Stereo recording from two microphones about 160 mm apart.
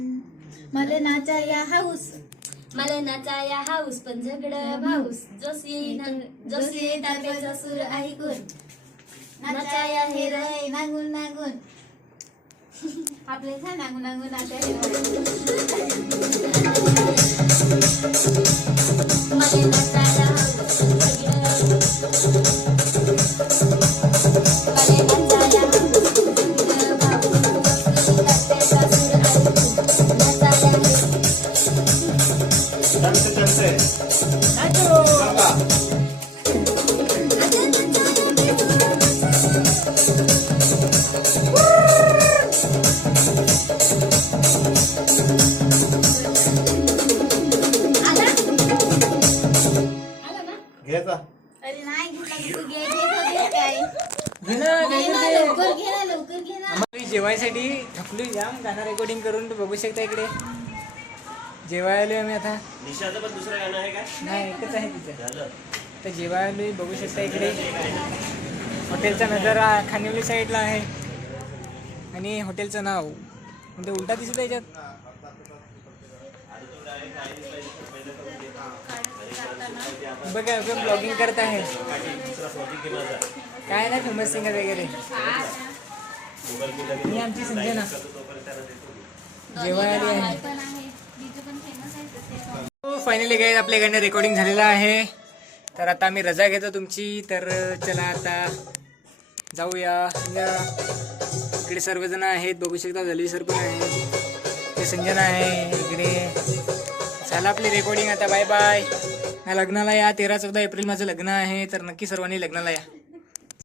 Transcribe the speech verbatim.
मला नाचाया हाऊस मला नाचाया हाऊस पण झगड भाऊस जोशी जोशी तारपेचा सूर ऐकून नाचाया हे रे नागून नागून आपले छान नागून नागून नाचाया मला नाचाया हाऊस अरे नाही जेवायसाठी थकली जाम गाणं रेकॉर्डिंग करून तू बघू शकता इकडे जेवायला आम्ही आता निशाचं पण दुसरं गाणं आहे का नाही एकच आहे तिचं तर जेवायला बघू शकता इकडे हॉटेलचा नजारा खानिवली साईडला आहे आणि हॉटेलचं नाव म्हणजे उलटा दिसत आहे याच्यात बघा ब्लॉगिंग करत आहे काय नाही फेमस सिंगर वगैरे मी आमची संजना जेवायला आहे फायनली गाईज आपल्याकडनं रेकॉर्डिंग झालेलं आहे तर आता आम्ही रजा घेतो तुमची तर चला आता जाऊया इकडे सर्वजण आहेत बघू शकता दलवी सर पण आहे ते संजना आहे इकडे झालं आपली रेकॉर्डिंग आता बाय बाय लग्नाला या तेरा चौदा एप्रिल माझं लग्न आहे तर नक्की सर्वांनी लग्नाला या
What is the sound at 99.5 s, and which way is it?
A man's voice, 15° left (ahead or behind).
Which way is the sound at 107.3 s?
5° left (ahead or behind).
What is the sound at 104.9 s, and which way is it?
Speech, centre (ahead or behind).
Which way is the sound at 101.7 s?
5° left (ahead or behind).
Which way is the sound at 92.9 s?
5° right (ahead or behind).